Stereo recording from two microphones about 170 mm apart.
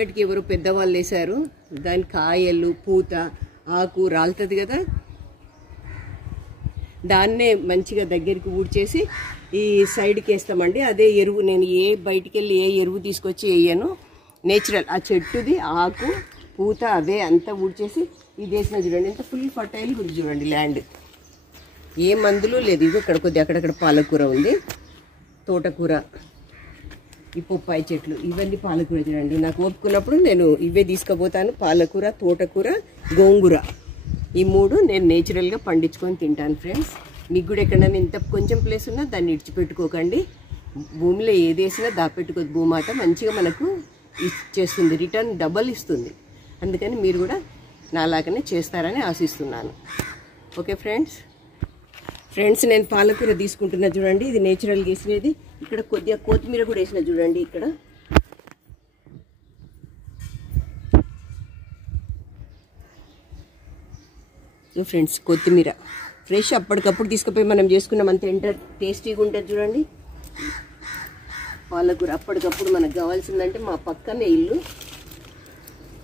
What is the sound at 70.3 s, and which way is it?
Crow, 40° left (ahead or behind).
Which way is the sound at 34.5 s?
20° left (ahead or behind).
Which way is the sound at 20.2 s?
45° left (ahead or behind).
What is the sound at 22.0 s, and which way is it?
Speech, 75° left (ahead or behind).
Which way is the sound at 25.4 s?
85° left.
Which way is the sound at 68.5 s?
Centre (ahead or behind).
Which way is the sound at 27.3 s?
60° left (ahead or behind).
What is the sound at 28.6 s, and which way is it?
Speech, 50° left (ahead or behind).